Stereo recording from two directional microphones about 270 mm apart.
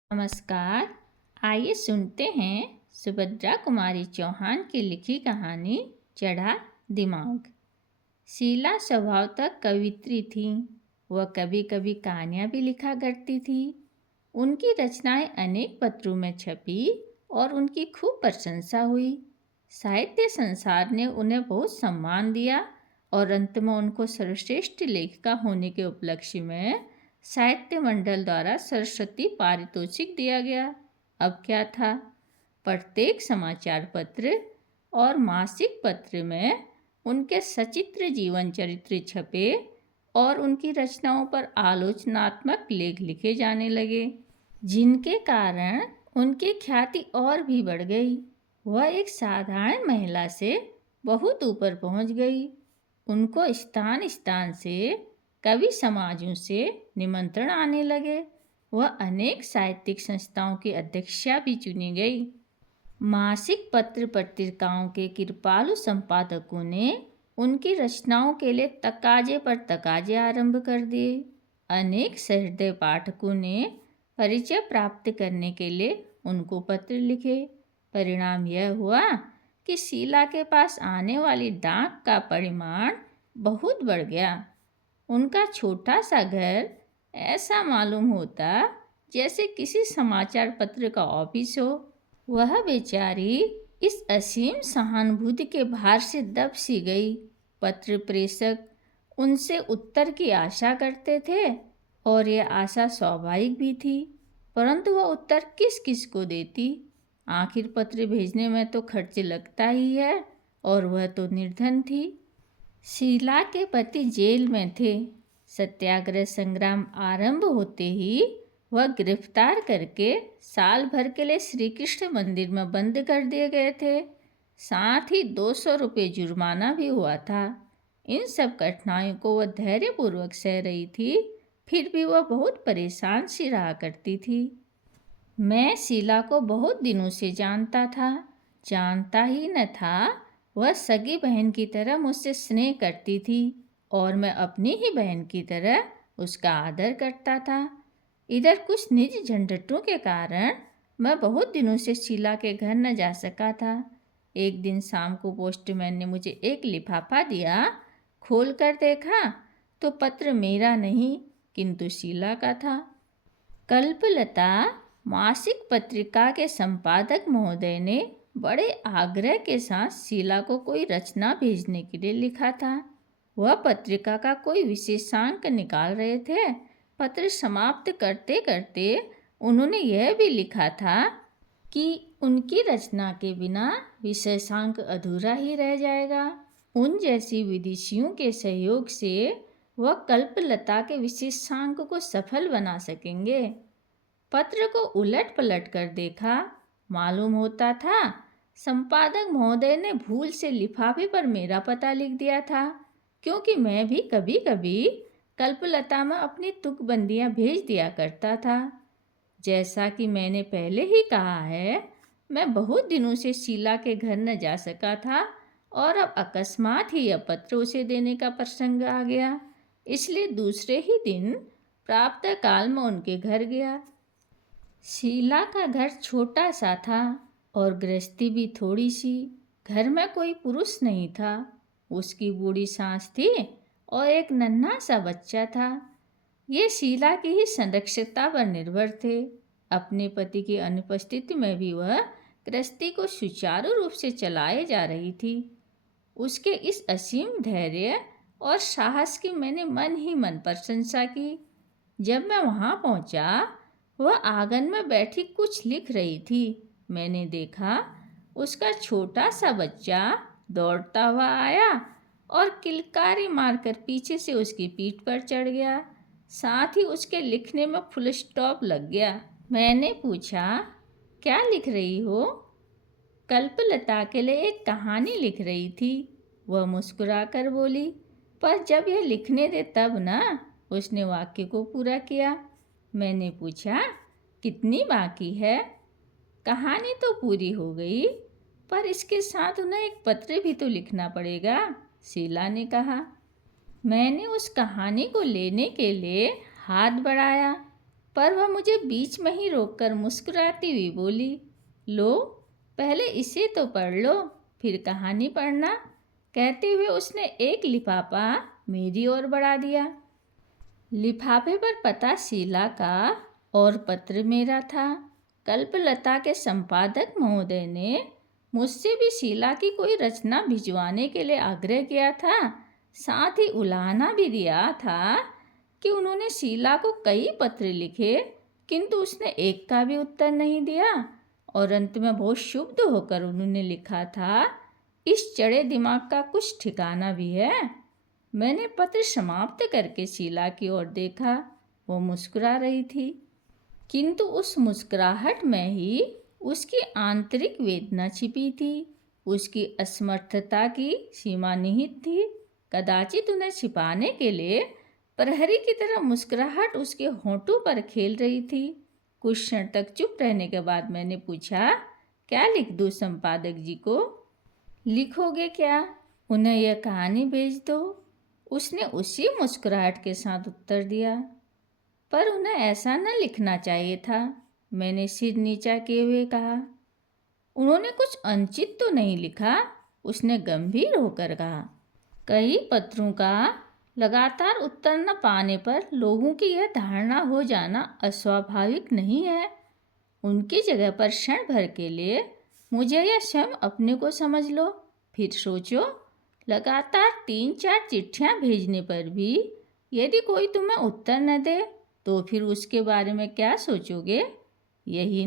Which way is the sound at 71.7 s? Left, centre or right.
Right.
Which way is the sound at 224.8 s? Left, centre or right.
Right.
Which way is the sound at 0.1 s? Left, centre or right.
Right.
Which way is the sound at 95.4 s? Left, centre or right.
Right.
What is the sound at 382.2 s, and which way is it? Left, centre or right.
A woman's voice, right.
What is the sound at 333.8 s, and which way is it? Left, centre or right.
Speech, right.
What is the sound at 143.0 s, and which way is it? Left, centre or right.
A woman's voice, right.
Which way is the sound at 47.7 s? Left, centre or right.
Right.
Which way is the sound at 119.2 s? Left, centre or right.
Right.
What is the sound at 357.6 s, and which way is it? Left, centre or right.
A woman's voice, right.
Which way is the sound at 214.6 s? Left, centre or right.
Right.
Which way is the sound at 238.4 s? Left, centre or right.
Right.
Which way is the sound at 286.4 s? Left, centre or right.
Right.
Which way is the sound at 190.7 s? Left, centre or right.
Right.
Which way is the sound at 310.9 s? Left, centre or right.
Right.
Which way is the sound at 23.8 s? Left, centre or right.
Right.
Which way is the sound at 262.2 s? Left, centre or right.
Right.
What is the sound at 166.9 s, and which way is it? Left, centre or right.
A woman's voice, right.